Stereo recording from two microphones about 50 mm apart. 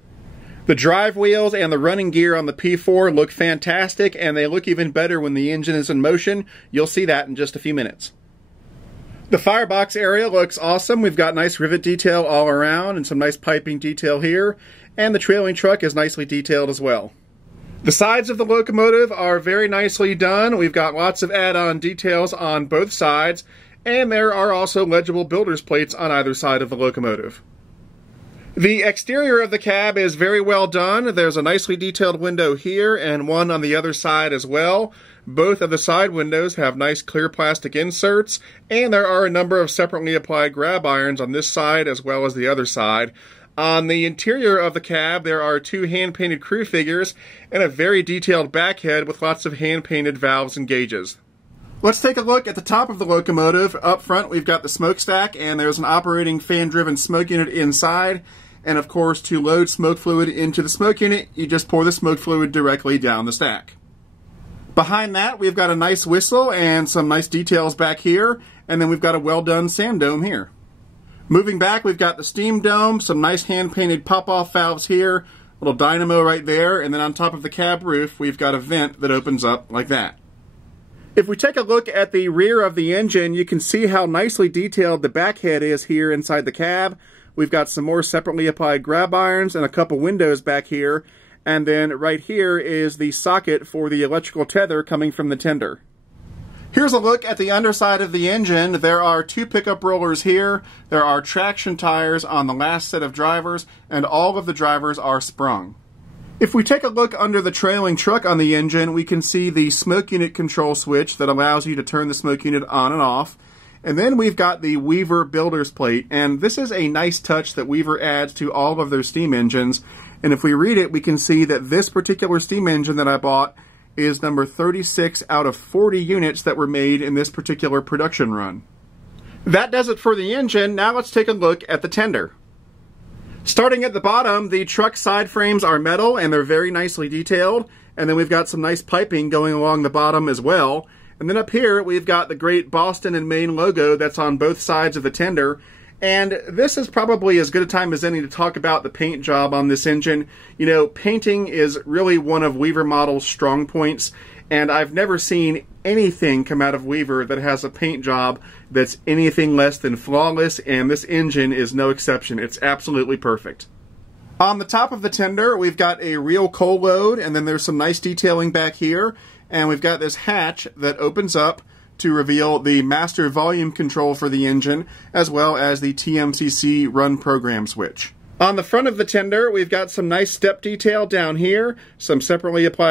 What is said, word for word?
The drive wheels and the running gear on the P four look fantastic, and they look even better when the engine is in motion. You'll see that in just a few minutes. The firebox area looks awesome. We've got nice rivet detail all around and some nice piping detail here, and the trailing truck is nicely detailed as well. The sides of the locomotive are very nicely done. We've got lots of add-on details on both sides, and there are also legible builder's plates on either side of the locomotive. The exterior of the cab is very well done. There's a nicely detailed window here and one on the other side as well. Both of the side windows have nice clear plastic inserts, and there are a number of separately applied grab irons on this side as well as the other side. On the interior of the cab, there are two hand-painted crew figures and a very detailed backhead with lots of hand-painted valves and gauges. Let's take a look at the top of the locomotive. Up front, we've got the smokestack, and there's an operating fan-driven smoke unit inside. And of course, to load smoke fluid into the smoke unit, you just pour the smoke fluid directly down the stack. Behind that, we've got a nice whistle and some nice details back here, and then we've got a well-done sand dome here. Moving back, we've got the steam dome, some nice hand-painted pop-off valves here, a little dynamo right there, and then on top of the cab roof, we've got a vent that opens up like that. If we take a look at the rear of the engine, you can see how nicely detailed the backhead is here inside the cab. We've got some more separately applied grab irons and a couple windows back here. And then right here is the socket for the electrical tether coming from the tender. Here's a look at the underside of the engine. There are two pickup rollers here. There are traction tires on the last set of drivers, and all of the drivers are sprung. If we take a look under the trailing truck on the engine, we can see the smoke unit control switch that allows you to turn the smoke unit on and off. And then we've got the Weaver builder's plate, and this is a nice touch that Weaver adds to all of their steam engines. And if we read it, we can see that this particular steam engine that I bought is number thirty-six out of forty units that were made in this particular production run. That does it for the engine. Now let's take a look at the tender. Starting at the bottom, the truck side frames are metal and they're very nicely detailed. And then we've got some nice piping going along the bottom as well. And then up here, we've got the great Boston and Maine logo that's on both sides of the tender. And this is probably as good a time as any to talk about the paint job on this engine. You know, painting is really one of Weaver Model's strong points, and I've never seen anything come out of Weaver that has a paint job that's anything less than flawless, and this engine is no exception. It's absolutely perfect. On the top of the tender, we've got a real coal load, and then there's some nice detailing back here, and we've got this hatch that opens up to reveal the master volume control for the engine, as well as the T M C C run program switch. On the front of the tender, we've got some nice step detail down here, some separately applied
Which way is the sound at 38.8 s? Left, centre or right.
Centre.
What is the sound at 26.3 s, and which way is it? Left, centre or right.
Speech, left.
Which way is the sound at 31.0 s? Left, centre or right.
Centre.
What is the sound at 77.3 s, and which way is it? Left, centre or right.
Speech, left.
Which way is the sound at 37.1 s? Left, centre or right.
Centre.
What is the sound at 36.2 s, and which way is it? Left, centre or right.
Speech, centre.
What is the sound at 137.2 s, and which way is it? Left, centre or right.
Speech, left.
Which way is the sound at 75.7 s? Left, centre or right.
Left.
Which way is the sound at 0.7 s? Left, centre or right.
Left.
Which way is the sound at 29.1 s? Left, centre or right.
Centre.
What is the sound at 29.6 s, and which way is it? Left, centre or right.
Speech, centre.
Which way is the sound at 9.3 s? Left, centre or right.
Left.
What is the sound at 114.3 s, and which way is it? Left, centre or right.
Speech, left.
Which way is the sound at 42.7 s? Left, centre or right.
Centre.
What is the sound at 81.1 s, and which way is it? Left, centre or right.
Speech, right.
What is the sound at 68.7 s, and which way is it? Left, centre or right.
Speech, left.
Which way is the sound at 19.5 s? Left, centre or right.
Centre.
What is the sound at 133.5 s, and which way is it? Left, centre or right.
Speech, left.